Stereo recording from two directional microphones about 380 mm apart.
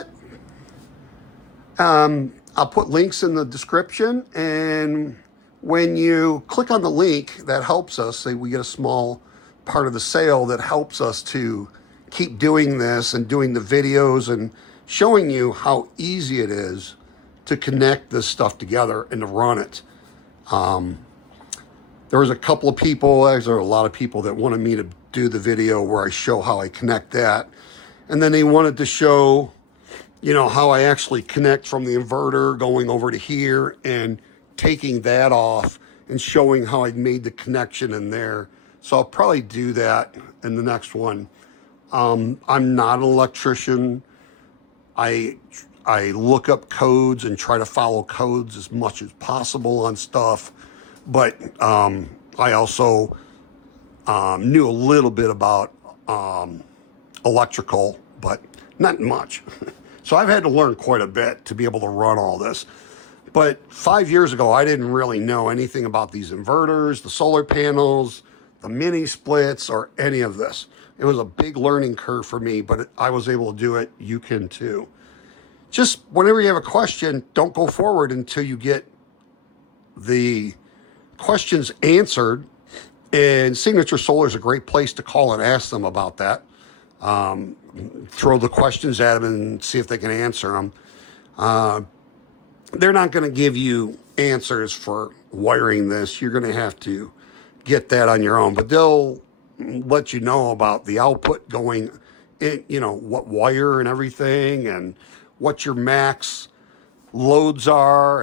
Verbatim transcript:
Um, I'll put links in the description, and when you click on the link, that helps us. Say we get a small part of the sale that helps us to keep doing this and doing the videos and showing you how easy it is to connect this stuff together and to run it. Um, there was a couple of people, there are a lot of people that wanted me to do the video where I show how I connect that. And then they wanted to show, you know, how I actually connect from the inverter going over to here and taking that off and showing how I made the connection in there. So I'll probably do that in the next one. Um, I'm not an electrician. I, I look up codes and try to follow codes as much as possible on stuff. But um, I also um, knew a little bit about um, electrical, but not much. So I've had to learn quite a bit to be able to run all this. But five years ago, I didn't really know anything about these inverters, the solar panels, the mini splits, or any of this. It was a big learning curve for me, but I was able to do it. You can too. Just whenever you have a question, don't go forward until you get the questions answered. And Signature Solar is a great place to call and ask them about that. Um, throw the questions at them and see if they can answer them. Uh, they're not going to give you answers for wiring this. You're going to have to get that on your own, but they'll let you know about the output going in, you know, what wire and everything, and what your max loads are.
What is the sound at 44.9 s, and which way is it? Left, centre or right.
Speech, centre.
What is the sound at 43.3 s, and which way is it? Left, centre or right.
A man's voice, centre.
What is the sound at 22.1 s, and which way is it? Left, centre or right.
Speech, centre.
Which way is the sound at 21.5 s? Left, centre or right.
Centre.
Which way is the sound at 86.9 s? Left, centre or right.
Centre.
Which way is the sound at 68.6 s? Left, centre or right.
Centre.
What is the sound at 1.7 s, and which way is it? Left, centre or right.
Speech, centre.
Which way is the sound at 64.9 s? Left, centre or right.
Centre.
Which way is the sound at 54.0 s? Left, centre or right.
Centre.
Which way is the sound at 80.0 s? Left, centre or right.
Centre.